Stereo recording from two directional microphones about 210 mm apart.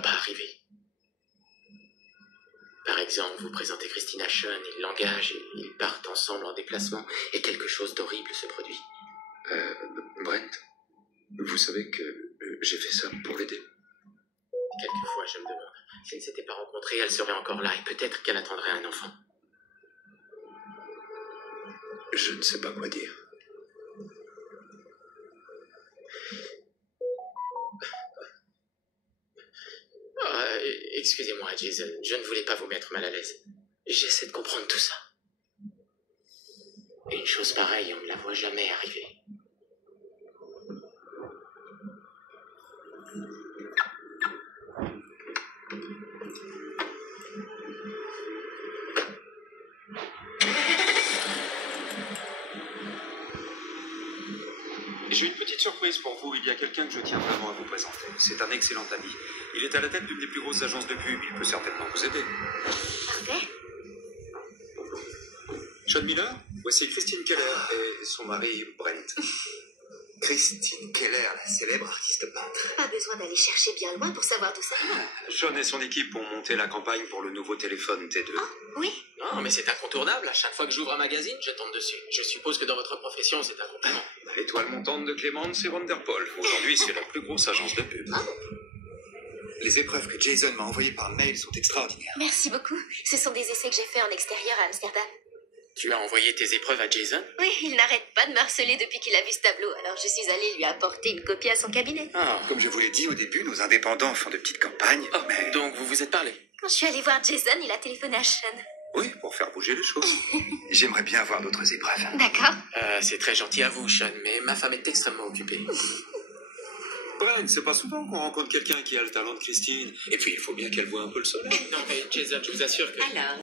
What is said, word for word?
pas arriver. Par exemple, vous présentez Christina Schon, il l'engage et ils partent ensemble en déplacement, et quelque chose d'horrible se produit. Euh, Brent, vous savez que j'ai fait ça pour l'aider. Quelquefois, je me demande, si elles ne s'étaient pas rencontrées, elle serait encore là, et peut-être qu'elle attendrait un enfant. Je ne sais pas quoi dire. Oh, excusez-moi, Jason, je ne voulais pas vous mettre mal à l'aise. J'essaie de comprendre tout ça. Une chose pareille, on ne la voit jamais arriver. J'ai une petite surprise pour vous. Il y a quelqu'un que je tiens vraiment à vous présenter. C'est un excellent ami. Il est à la tête d'une des plus grosses agences de pub. Il peut certainement vous aider. Parfait. Sean Miller, voici Christine Keller et son mari Brent. Christine Keller, la célèbre artiste peintre. Pas besoin d'aller chercher bien loin pour savoir tout ça. Sean et son équipe ont monté la campagne pour le nouveau téléphone T deux. Oh, oui. Non, mais c'est incontournable. À chaque fois que j'ouvre un magazine, je tombe dessus. Je suppose que dans votre profession, c'est un compliment. L'étoile montante de Clémence et Wonderpol. Aujourd'hui, c'est la plus grosse agence de pub. Oh. Les épreuves que Jason m'a envoyées par mail sont extraordinaires. Merci beaucoup. Ce sont des essais que j'ai faits en extérieur à Amsterdam. Tu as envoyé tes épreuves à Jason? Oui, il n'arrête pas de me harceler depuis qu'il a vu ce tableau, alors je suis allée lui apporter une copie à son cabinet. Ah. Comme je vous l'ai dit au début, nos indépendants font de petites campagnes, oh, mais... Donc vous vous êtes parlé? Quand je suis allée voir Jason, il a téléphoné à Sean. Oui, pour faire bouger les choses. J'aimerais bien avoir d'autres épreuves. D'accord. Euh, c'est très gentil à vous, Sean, mais ma femme est extrêmement occupée. Brent, c'est pas souvent qu'on rencontre quelqu'un qui a le talent de Christine. Et puis, il faut bien qu'elle voie un peu le soleil. Non, mais Jason, je vous assure que... Alors...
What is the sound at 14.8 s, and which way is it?
A man's voice, centre (ahead or behind).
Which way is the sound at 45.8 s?
5° left (ahead or behind).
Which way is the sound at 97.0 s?
30° right (ahead or behind).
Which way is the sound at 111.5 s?
40° left (ahead or behind).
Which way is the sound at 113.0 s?
35° left (ahead or behind).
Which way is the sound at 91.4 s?
25° right (ahead or behind).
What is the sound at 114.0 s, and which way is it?
Speech, 15° right (ahead or behind).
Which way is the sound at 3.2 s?
5° left (ahead or behind).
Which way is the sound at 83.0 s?
5° left (ahead or behind).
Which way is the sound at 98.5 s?
Centre (ahead or behind).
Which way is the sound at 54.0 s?
15° right (ahead or behind).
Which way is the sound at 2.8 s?
Centre (ahead or behind).